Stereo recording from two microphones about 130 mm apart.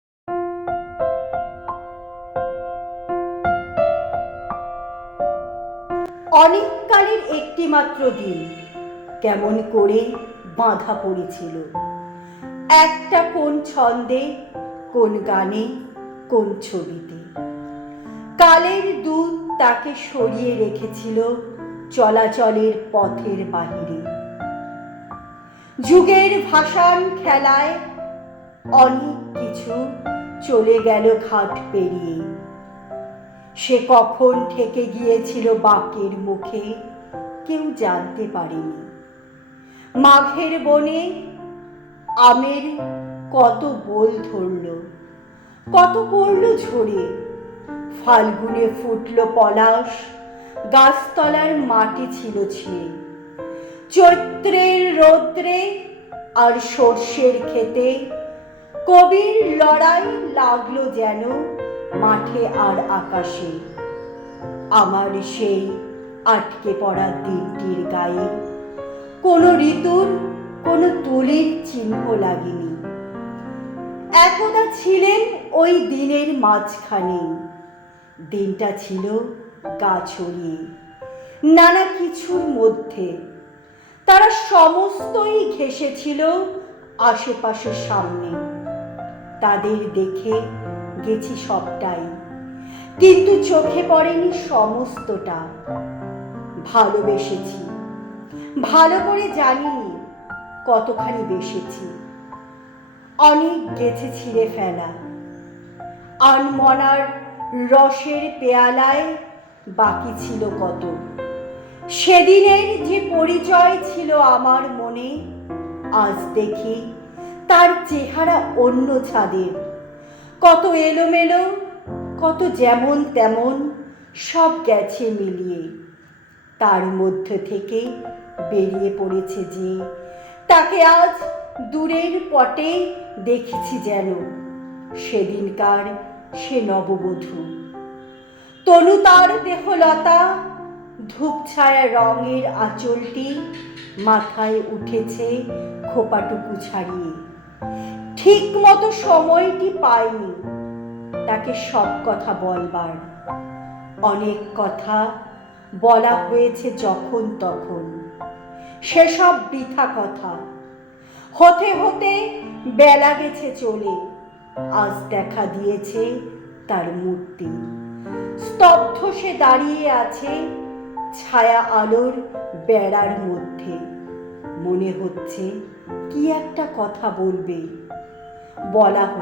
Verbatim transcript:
অনেককালের একটি মাত্র দিন কেমন করে বাঁধা পড়েছিল একটা কোন ছন্দে, কোন গানে, কোন ছবিতে। কালের দূত তাকে সরিয়ে রেখেছিল চলাচলের পথের বাহিরে। যুগের ভাসান খেলায় অনেক কিছু চলে গেল ঘাট পেরিয়ে। সে কখন থেকে গিয়েছিল বাঁকের মুখে কেউ জানতে পারেনি। মাঘের বনে আমের কত বোল ধরল, কত পড়ল ঝরে। ফাল্গুনে ফুটল পলাশ, গাছতলার মাটি ছিল ছেয়ে। চৈত্রের রৌদ্রে আর সর্ষের ক্ষেতে কবির লড়াই লাগলো যেন মাঠে আর আকাশে। আমার সেই আটকে পড়া দিনটির গায়ে কোনো ঋতুর কোনো তুলির চিহ্ন লাগেনি। একদা ছিলেন ওই দিনের মাঝখানে, দিনটা ছিল গা ছড়িয়ে নানা কিছুর মধ্যে। তারা সমস্তই ঘেঁষেছিল আশেপাশের সামনে। তাদের দেখে গেছি সবটাই, কিন্তু চোখে পড়েনি সমস্তটা। ভালোবেসেছি, ভালো করে জানিনি কতখানি বেসেছি। অনেক গেছে ছিঁড়ে ফেলা, আনমনার রসের পেয়ালায় বাকি ছিল কত। সেদিনের যে পরিচয় ছিল আমার মনে, আজ দেখি তার চেহারা অন্য ছাদের। কত এলোমেলো, কত যেমন তেমন, সব গেছে মিলিয়ে। তার মধ্যে থেকে বেরিয়ে পড়েছে যে তাকে আজ দূরের পটে দেখেছি যেন সেদিনকার সে নববধূ। তনু তার দেহলতা, ধূপ ছায়া রঙের আঁচলটি মাথায় উঠেছে খোপাটুকু ছাড়িয়ে। ঠিক মতো সময়টি পায়নি তাকে সব কথা বলবার। অনেক কথা বলা হয়েছে যখন তখন, সেসব বৃথা কথা। হতে হতে বেলা গেছে চলে, আজ দেখা দিয়েছে তার মূর্তি। স্তব্ধ সে দাঁড়িয়ে আছে ছায়া আলোর বেড়ার মধ্যে। মনে হচ্ছে কি একটা কথা বলবে, বলা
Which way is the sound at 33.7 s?
45° left (ahead or behind).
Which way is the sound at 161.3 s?
40° left (ahead or behind).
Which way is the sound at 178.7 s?
40° left (ahead or behind).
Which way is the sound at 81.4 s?
45° left (ahead or behind).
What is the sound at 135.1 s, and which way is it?
A woman's voice, 45° left (ahead or behind).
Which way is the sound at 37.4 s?
40° left (ahead or behind).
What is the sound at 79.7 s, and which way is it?
A woman's voice, 45° left (ahead or behind).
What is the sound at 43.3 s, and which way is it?
A woman's voice, 40° left (ahead or behind).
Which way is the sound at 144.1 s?
45° left (ahead or behind).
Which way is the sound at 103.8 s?
45° left (ahead or behind).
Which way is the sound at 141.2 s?
45° left (ahead or behind).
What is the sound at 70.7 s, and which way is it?
A woman's voice, 40° left (ahead or behind).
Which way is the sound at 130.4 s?
40° left (ahead or behind).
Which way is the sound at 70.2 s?
Centre (ahead or behind).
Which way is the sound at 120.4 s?
40° left (ahead or behind).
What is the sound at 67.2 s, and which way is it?
Music, 5° right (ahead or behind).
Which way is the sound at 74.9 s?
45° left (ahead or behind).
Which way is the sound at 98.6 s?
40° left (ahead or behind).